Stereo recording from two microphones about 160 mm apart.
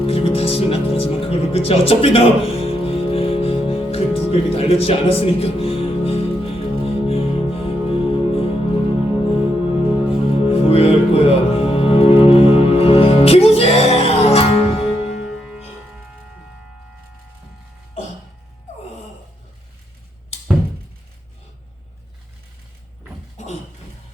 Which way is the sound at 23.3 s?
40° left (ahead or behind).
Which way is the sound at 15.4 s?
5° right (ahead or behind).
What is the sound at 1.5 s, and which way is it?
Speech, 35° left (ahead or behind).